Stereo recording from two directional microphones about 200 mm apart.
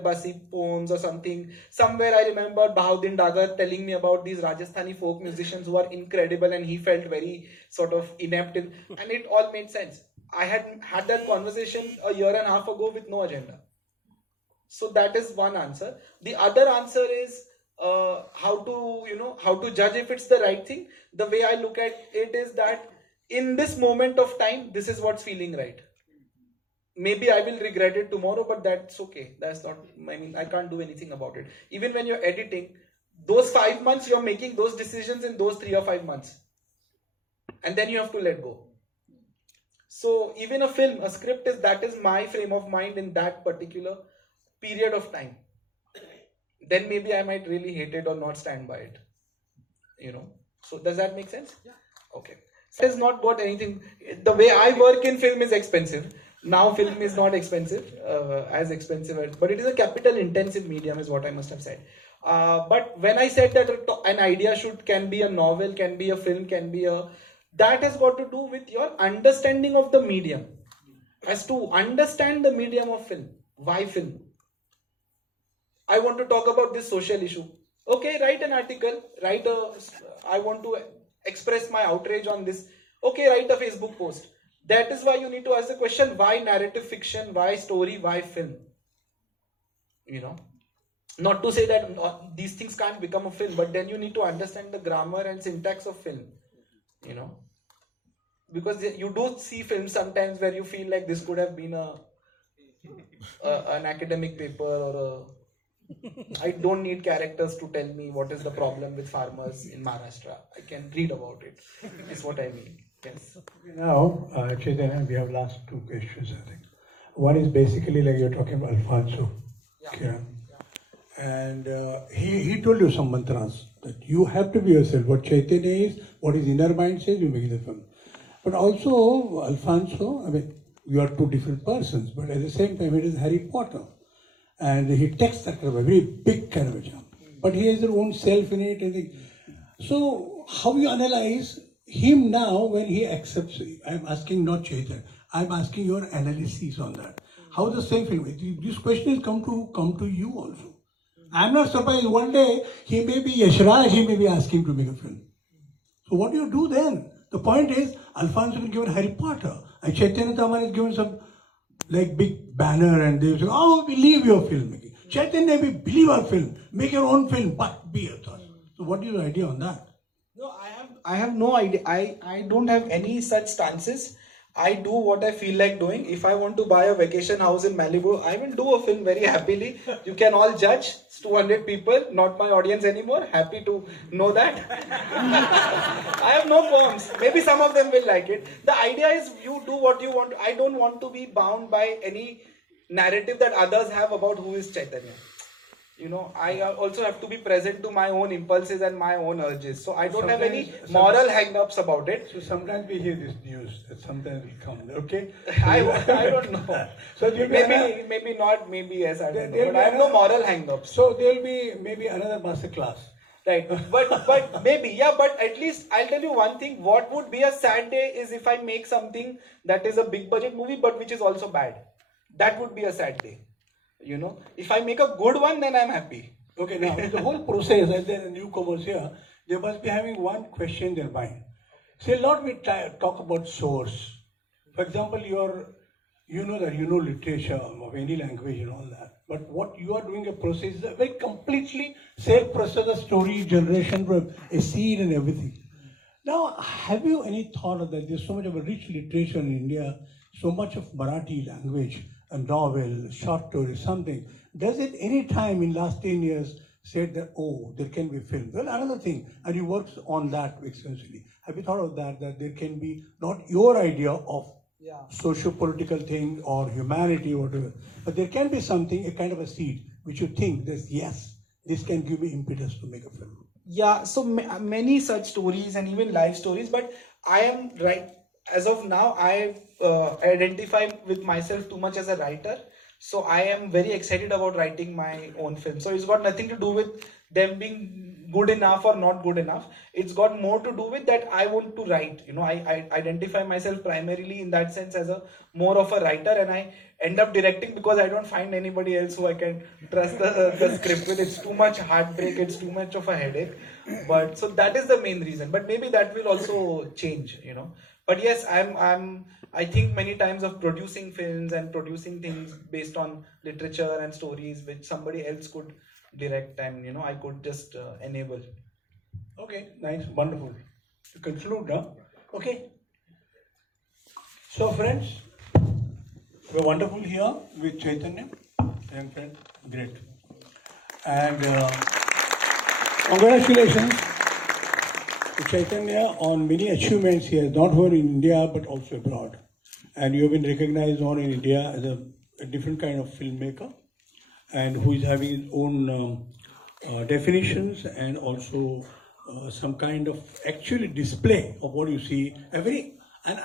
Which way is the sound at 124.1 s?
40° right (ahead or behind).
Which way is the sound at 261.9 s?
35° right (ahead or behind).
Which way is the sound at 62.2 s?
50° left (ahead or behind).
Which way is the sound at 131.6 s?
40° right (ahead or behind).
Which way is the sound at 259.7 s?
40° right (ahead or behind).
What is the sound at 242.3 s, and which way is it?
Speech, 35° right (ahead or behind).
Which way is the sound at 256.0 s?
40° right (ahead or behind).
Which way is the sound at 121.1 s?
50° right (ahead or behind).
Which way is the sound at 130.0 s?
40° right (ahead or behind).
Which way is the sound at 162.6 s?
15° right (ahead or behind).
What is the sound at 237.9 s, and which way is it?
Speech, 50° left (ahead or behind).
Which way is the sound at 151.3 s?
25° right (ahead or behind).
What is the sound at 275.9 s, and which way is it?
Speech, 60° right (ahead or behind).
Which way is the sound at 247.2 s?
30° right (ahead or behind).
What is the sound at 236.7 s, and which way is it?
Speech, 35° right (ahead or behind).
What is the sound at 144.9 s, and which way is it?
Speech, 20° right (ahead or behind).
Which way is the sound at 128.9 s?
20° right (ahead or behind).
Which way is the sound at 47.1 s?
50° left (ahead or behind).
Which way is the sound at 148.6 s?
20° right (ahead or behind).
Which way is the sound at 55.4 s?
50° left (ahead or behind).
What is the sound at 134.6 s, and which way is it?
Speech, 20° right (ahead or behind).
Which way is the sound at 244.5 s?
45° right (ahead or behind).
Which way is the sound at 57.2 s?
50° left (ahead or behind).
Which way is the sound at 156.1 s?
40° right (ahead or behind).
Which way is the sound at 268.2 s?
40° right (ahead or behind).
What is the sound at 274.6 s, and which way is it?
Speech, 50° right (ahead or behind).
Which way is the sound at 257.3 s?
25° right (ahead or behind).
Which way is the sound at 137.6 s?
35° right (ahead or behind).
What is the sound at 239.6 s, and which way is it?
Speech, 55° left (ahead or behind).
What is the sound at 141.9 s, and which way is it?
Speech, 30° right (ahead or behind).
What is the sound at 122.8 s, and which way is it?
Speech, 35° right (ahead or behind).